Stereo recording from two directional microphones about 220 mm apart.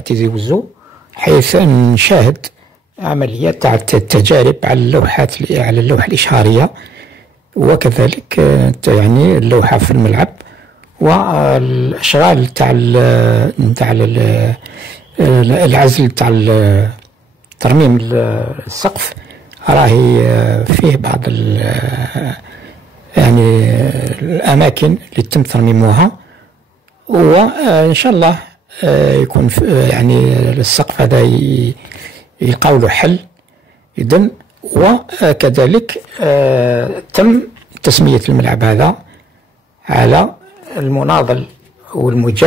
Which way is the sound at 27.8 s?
50° right (ahead or behind).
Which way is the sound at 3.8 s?
45° right (ahead or behind).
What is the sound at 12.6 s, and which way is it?
Speech, 50° right (ahead or behind).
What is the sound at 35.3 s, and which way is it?
Speech, 50° right (ahead or behind).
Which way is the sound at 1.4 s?
50° right (ahead or behind).